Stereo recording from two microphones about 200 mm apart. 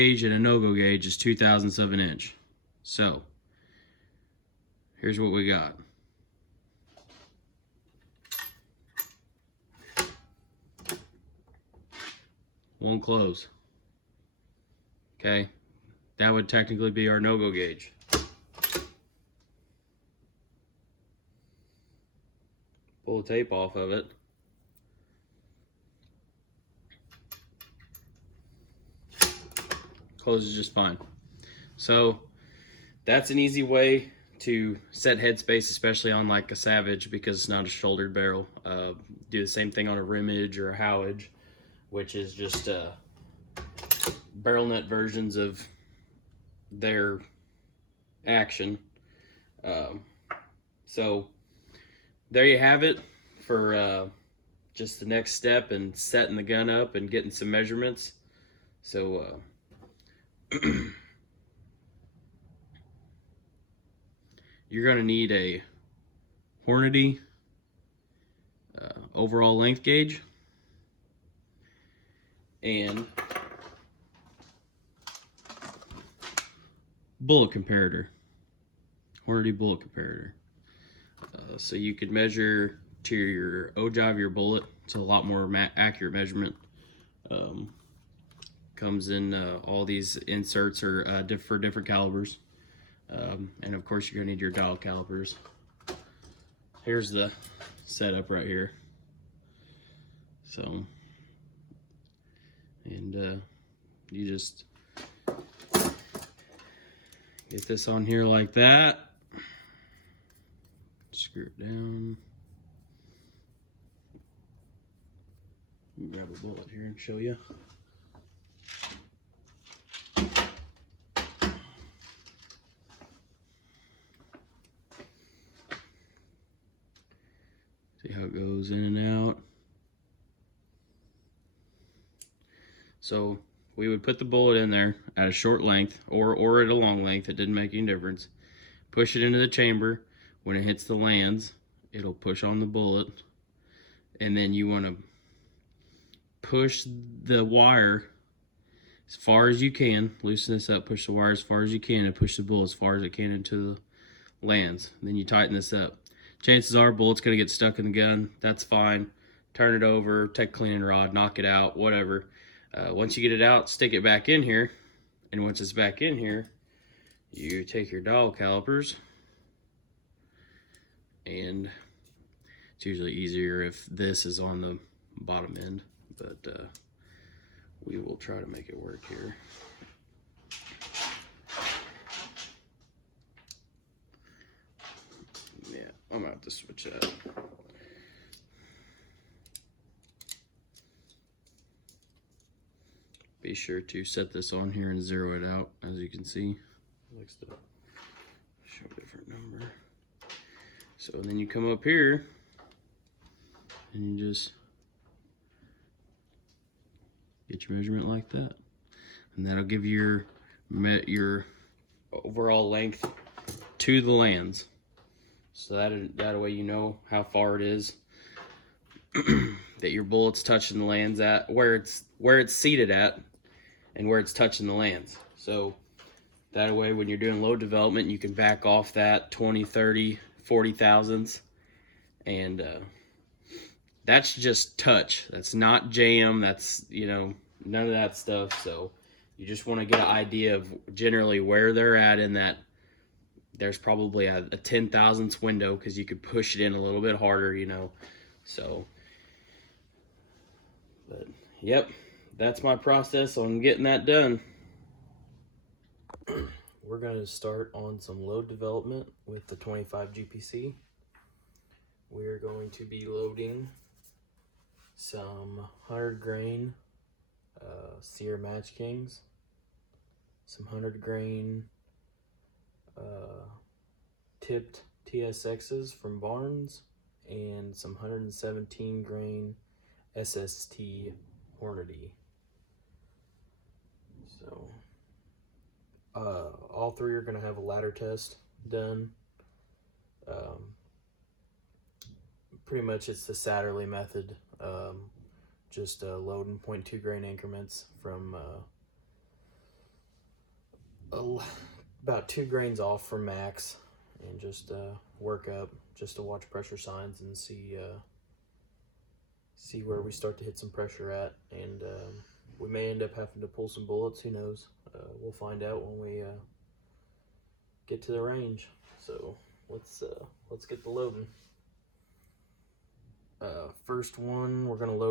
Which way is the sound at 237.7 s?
50° left (ahead or behind).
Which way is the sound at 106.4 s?
50° left (ahead or behind).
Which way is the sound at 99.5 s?
35° left (ahead or behind).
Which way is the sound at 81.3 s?
55° left (ahead or behind).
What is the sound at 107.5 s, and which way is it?
Speech, 55° left (ahead or behind).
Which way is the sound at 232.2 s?
55° left (ahead or behind).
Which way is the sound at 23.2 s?
50° left (ahead or behind).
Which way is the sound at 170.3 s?
60° left (ahead or behind).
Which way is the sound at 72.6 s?
55° left (ahead or behind).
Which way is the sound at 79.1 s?
50° left (ahead or behind).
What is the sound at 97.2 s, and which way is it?
Speech, 45° left (ahead or behind).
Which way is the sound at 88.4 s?
50° left (ahead or behind).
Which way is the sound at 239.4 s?
50° left (ahead or behind).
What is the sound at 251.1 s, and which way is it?
Speech, 50° left (ahead or behind).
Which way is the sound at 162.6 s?
55° left (ahead or behind).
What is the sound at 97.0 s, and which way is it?
Speech, 35° left (ahead or behind).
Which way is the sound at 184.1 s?
55° left (ahead or behind).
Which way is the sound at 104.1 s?
45° left (ahead or behind).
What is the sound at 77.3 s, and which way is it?
Speech, 40° left (ahead or behind).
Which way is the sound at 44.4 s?
45° left (ahead or behind).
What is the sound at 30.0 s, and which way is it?
Speech, 55° left (ahead or behind).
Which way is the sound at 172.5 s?
60° left (ahead or behind).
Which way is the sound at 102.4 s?
40° left (ahead or behind).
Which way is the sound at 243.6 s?
55° left (ahead or behind).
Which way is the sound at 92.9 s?
45° left (ahead or behind).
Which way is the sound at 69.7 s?
50° left (ahead or behind).